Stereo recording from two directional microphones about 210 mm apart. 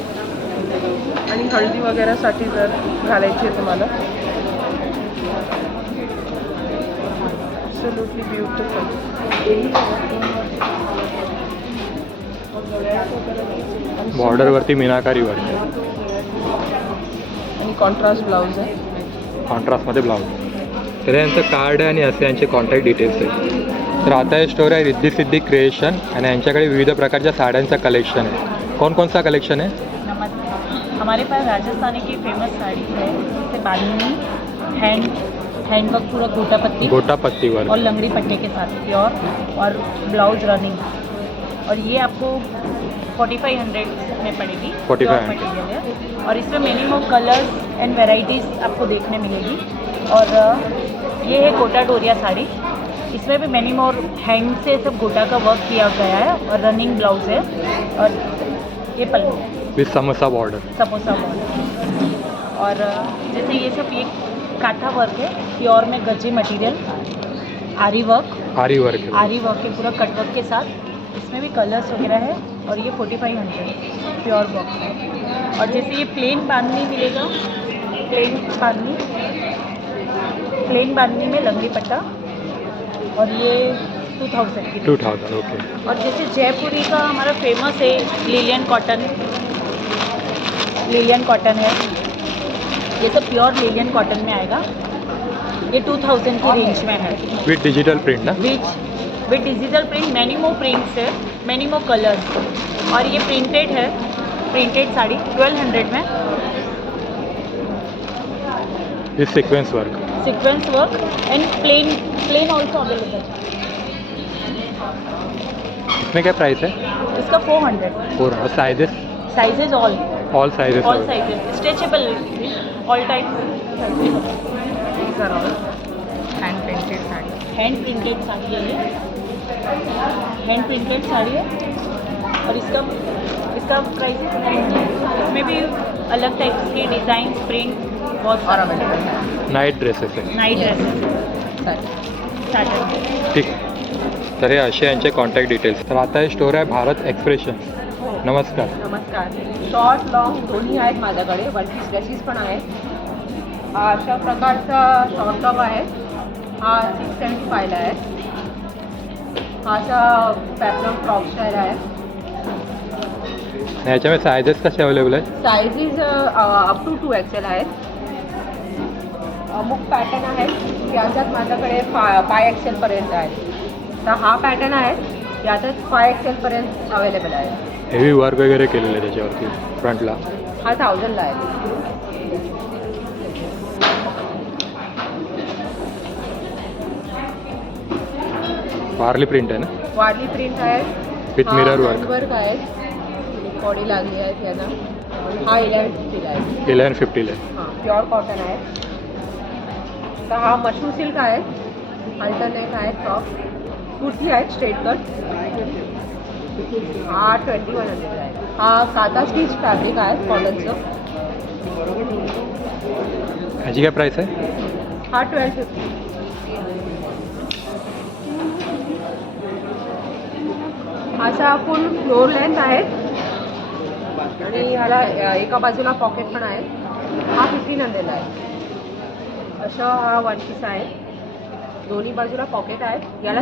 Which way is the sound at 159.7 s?
5° right (ahead or behind).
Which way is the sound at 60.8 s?
15° right (ahead or behind).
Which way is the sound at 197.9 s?
15° right (ahead or behind).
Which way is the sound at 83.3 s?
20° right (ahead or behind).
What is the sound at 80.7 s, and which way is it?
A woman's voice, 15° right (ahead or behind).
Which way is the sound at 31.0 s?
5° right (ahead or behind).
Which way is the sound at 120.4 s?
5° left (ahead or behind).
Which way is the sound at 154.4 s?
5° right (ahead or behind).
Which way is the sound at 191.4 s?
5° right (ahead or behind).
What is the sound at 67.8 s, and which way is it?
Speech, 15° right (ahead or behind).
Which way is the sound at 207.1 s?
15° right (ahead or behind).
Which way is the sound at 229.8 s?
15° right (ahead or behind).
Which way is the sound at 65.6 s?
15° right (ahead or behind).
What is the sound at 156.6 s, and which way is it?
Speech, 5° right (ahead or behind).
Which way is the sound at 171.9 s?
Centre (ahead or behind).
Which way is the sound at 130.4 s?
20° right (ahead or behind).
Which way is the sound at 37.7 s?
20° right (ahead or behind).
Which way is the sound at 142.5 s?
35° right (ahead or behind).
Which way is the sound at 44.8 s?
Centre (ahead or behind).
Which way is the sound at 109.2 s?
Centre (ahead or behind).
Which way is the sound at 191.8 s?
20° right (ahead or behind).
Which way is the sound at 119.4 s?
15° right (ahead or behind).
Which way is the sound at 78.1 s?
10° right (ahead or behind).